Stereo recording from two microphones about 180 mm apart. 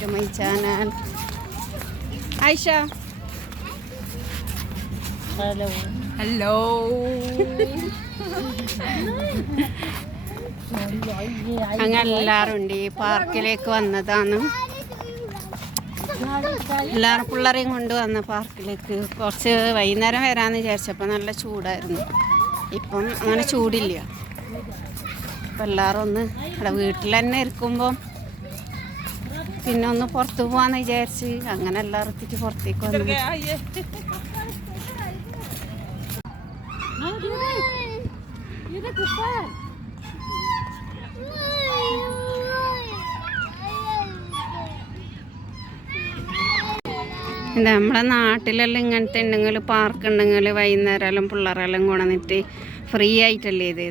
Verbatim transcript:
to my channel. Aisha. Hello. Hello. ഞങ്ങളെല്ലാവരും ഈ പാർക്കിലേക്ക് വന്നതാണ്. എല്ലാവരും പിള്ളേരെയും കൊണ്ട് വന്ന പാർക്കിലേക്ക്. കുറച്ച് വൈകുന്നേരം വരാമെന്ന് വിചാരിച്ചപ്പോൾ നല്ല ചൂടായിരുന്നു. ഇപ്പം അങ്ങനെ ചൂടില്ല. അപ്പം എല്ലാവരും ഒന്ന് ഇവിടെ വീട്ടിൽ തന്നെ ഇരിക്കുമ്പം പിന്നെ ഒന്ന് പുറത്ത് പോകാമെന്ന് വിചാരിച്ച് അങ്ങനെ എല്ലാവരും എത്തിയിട്ട് പുറത്തേക്ക് വന്നു. എന്താ നമ്മളെ നാട്ടിലെല്ലാം ഇങ്ങനത്തെ ഉണ്ടെങ്കിൽ പാർക്ക് ഉണ്ടെങ്കിൽ വൈകുന്നേരം എല്ലാം പിള്ളേരെല്ലാം കൊണ്ടുവന്നിട്ട് ഫ്രീ ആയിട്ടല്ലേ ഇത്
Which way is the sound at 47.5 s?
5° left (ahead or behind).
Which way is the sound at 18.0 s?
Centre (ahead or behind).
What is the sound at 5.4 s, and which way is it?
Speech, 35° left (ahead or behind).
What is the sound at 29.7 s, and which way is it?
Speech, 5° right (ahead or behind).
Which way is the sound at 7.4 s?
45° right (ahead or behind).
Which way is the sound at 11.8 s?
10° right (ahead or behind).